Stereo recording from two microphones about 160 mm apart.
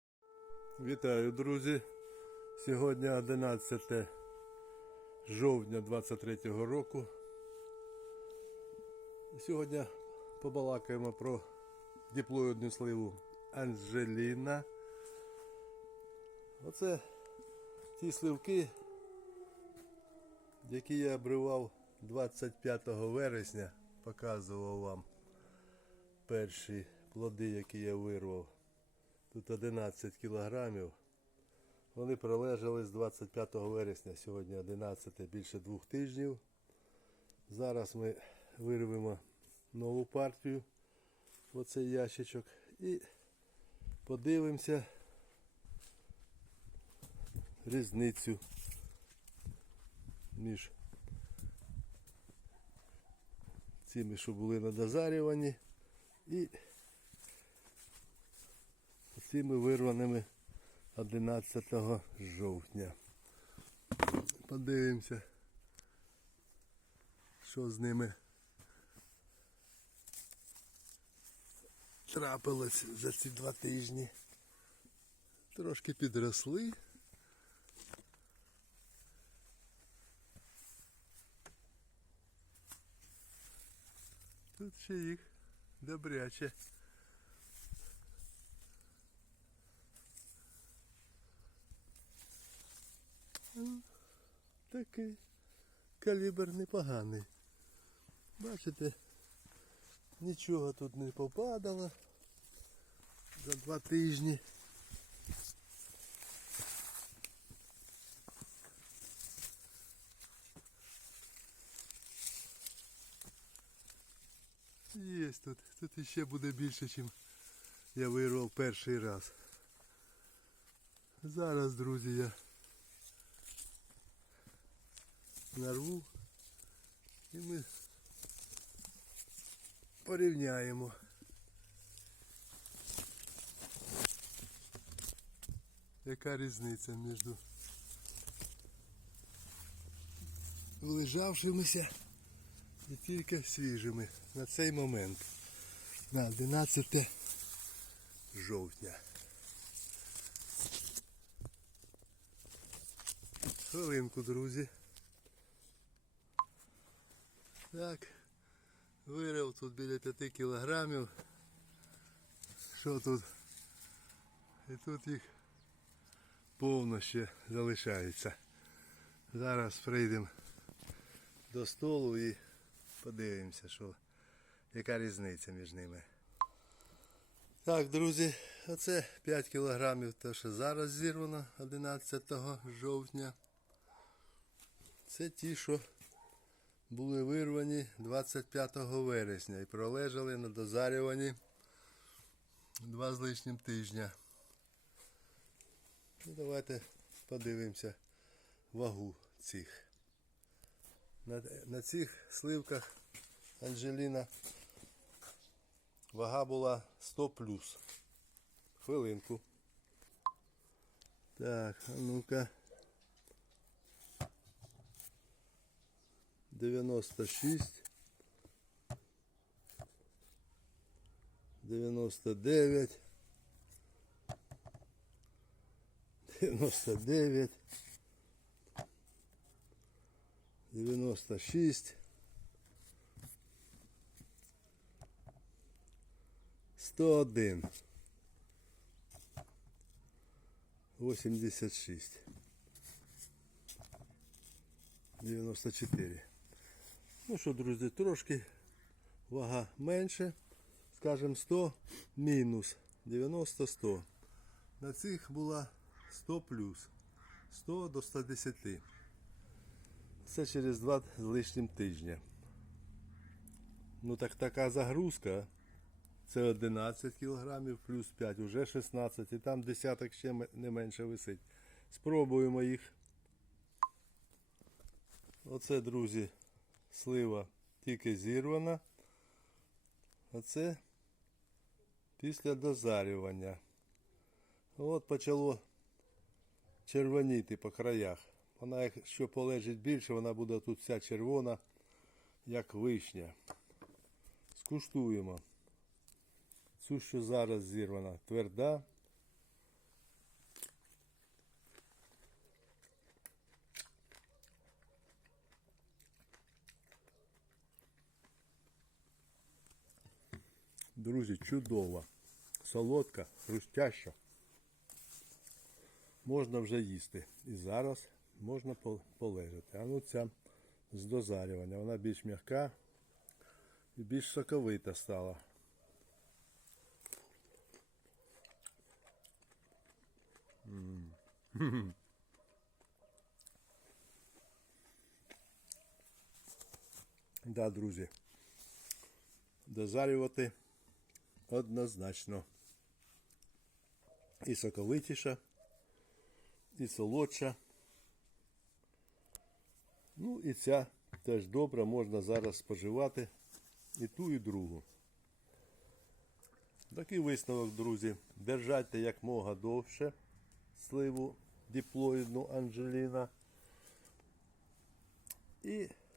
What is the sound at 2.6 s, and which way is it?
Speech, 15° right (ahead or behind).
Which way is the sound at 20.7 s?
Centre (ahead or behind).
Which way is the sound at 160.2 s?
Centre (ahead or behind).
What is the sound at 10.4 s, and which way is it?
Speech, 25° left (ahead or behind).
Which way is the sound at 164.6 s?
Centre (ahead or behind).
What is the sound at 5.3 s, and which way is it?
A man's voice, 10° right (ahead or behind).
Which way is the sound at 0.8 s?
5° right (ahead or behind).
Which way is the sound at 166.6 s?
10° left (ahead or behind).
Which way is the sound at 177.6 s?
Centre (ahead or behind).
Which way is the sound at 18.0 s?
Centre (ahead or behind).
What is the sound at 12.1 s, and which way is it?
Speech, 25° left (ahead or behind).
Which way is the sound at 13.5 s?
Centre (ahead or behind).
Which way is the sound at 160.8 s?
15° left (ahead or behind).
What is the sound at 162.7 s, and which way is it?
Speech, 25° left (ahead or behind).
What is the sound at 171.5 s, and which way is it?
Speech, 5° right (ahead or behind).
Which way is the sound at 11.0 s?
10° left (ahead or behind).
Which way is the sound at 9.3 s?
Centre (ahead or behind).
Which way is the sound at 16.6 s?
10° right (ahead or behind).